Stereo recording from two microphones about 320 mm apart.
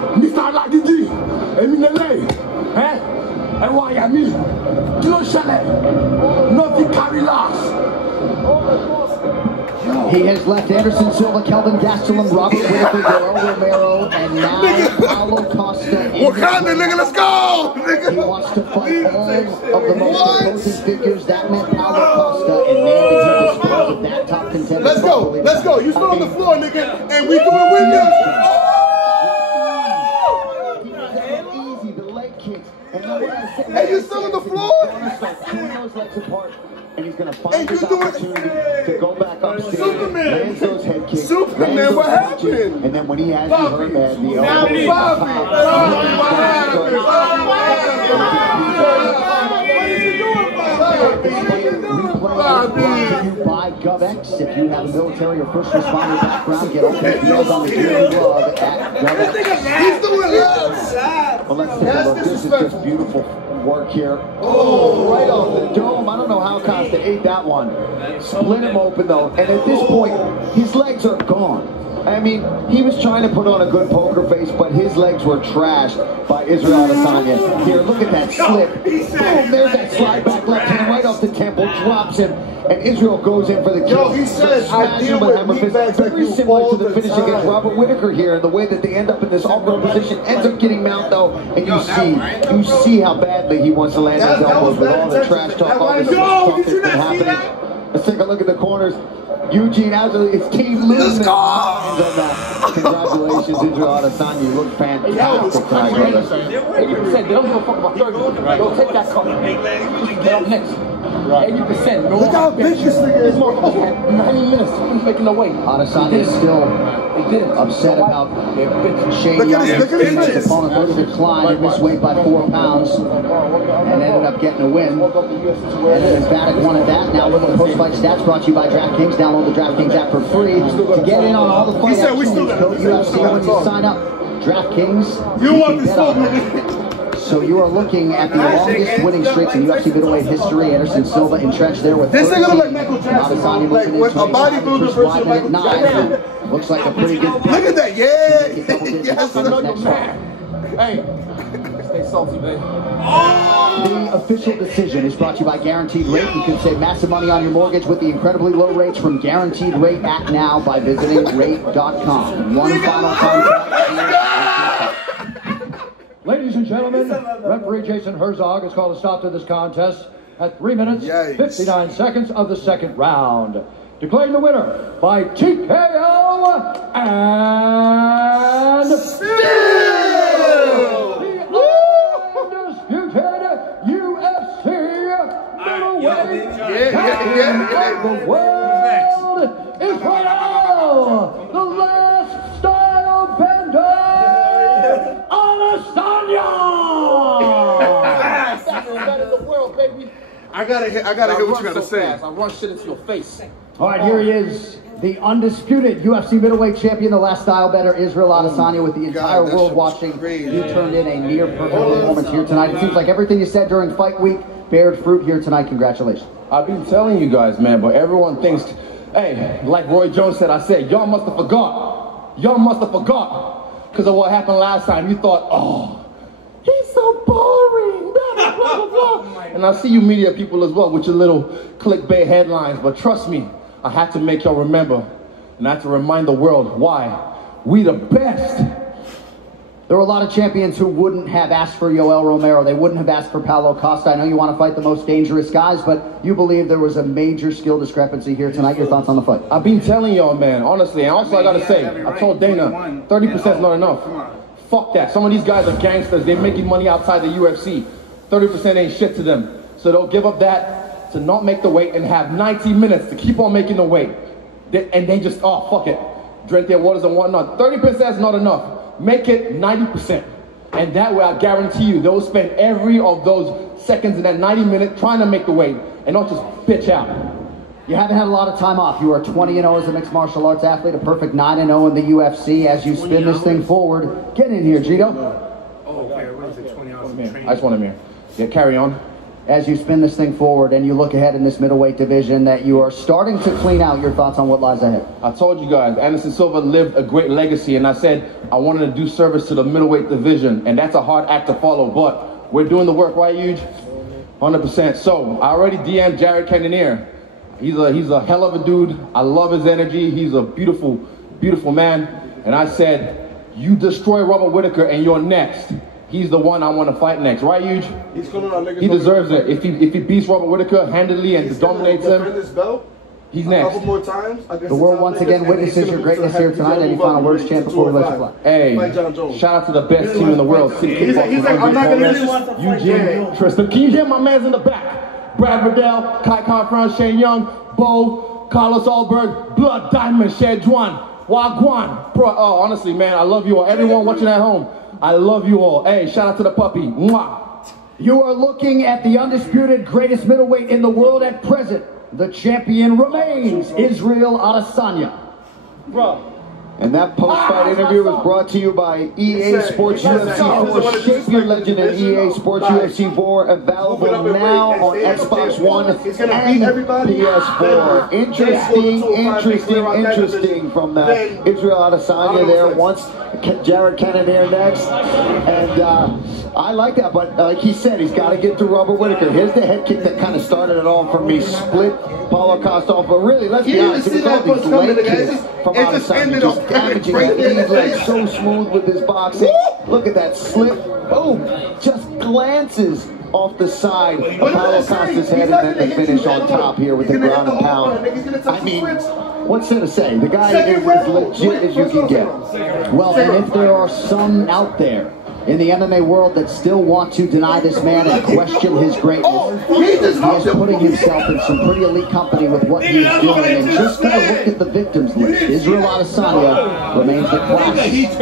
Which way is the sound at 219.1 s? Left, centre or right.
Centre.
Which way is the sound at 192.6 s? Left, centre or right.
Centre.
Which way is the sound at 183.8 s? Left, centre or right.
Centre.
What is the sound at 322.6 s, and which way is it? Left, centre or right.
Speech, centre.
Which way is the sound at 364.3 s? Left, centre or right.
Centre.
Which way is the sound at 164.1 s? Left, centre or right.
Centre.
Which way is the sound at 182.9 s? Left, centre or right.
Centre.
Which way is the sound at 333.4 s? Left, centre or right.
Centre.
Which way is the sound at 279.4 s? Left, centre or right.
Centre.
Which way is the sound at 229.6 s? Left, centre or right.
Centre.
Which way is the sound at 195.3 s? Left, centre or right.
Centre.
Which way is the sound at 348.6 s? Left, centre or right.
Centre.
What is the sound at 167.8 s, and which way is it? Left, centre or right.
A man's voice, centre.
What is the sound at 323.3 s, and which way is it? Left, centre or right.
A man's voice, centre.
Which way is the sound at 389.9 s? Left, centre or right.
Centre.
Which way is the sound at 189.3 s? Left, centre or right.
Centre.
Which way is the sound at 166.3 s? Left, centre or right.
Centre.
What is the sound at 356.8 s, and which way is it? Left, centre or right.
Speech, centre.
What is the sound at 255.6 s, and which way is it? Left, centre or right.
Speech, centre.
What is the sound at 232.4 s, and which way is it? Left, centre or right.
Speech, centre.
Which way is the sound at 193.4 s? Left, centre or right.
Centre.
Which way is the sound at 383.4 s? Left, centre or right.
Centre.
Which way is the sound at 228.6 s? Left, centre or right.
Right.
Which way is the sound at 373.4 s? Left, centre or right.
Centre.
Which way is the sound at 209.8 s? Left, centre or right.
Centre.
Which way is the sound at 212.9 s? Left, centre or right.
Centre.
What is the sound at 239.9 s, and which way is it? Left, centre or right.
Speech, centre.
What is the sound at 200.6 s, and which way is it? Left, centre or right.
Speech, centre.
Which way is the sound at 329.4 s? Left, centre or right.
Centre.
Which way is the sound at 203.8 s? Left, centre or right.
Centre.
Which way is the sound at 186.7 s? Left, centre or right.
Centre.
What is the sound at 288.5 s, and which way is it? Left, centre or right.
A man's voice, centre.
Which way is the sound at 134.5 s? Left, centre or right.
Centre.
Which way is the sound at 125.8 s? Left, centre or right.
Centre.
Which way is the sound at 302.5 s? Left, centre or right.
Centre.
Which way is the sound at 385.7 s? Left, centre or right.
Centre.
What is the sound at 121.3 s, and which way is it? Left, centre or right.
A man's voice, centre.